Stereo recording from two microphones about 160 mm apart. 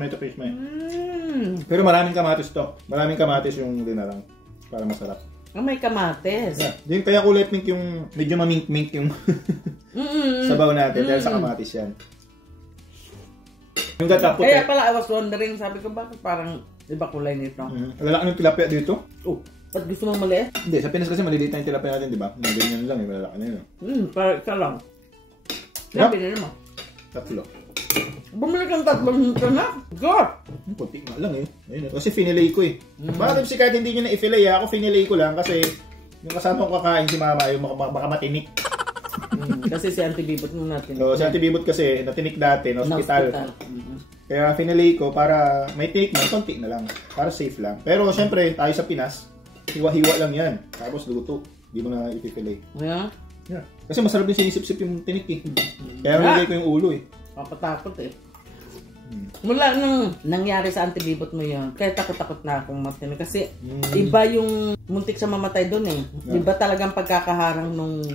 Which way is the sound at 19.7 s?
15° left (ahead or behind).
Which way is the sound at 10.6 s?
15° right (ahead or behind).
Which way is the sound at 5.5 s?
15° left (ahead or behind).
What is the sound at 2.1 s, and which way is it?
A man's voice, 15° right (ahead or behind).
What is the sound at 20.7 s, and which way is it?
A man's voice, 20° right (ahead or behind).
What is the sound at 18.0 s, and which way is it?
A man's voice, 20° right (ahead or behind).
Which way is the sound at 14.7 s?
15° left (ahead or behind).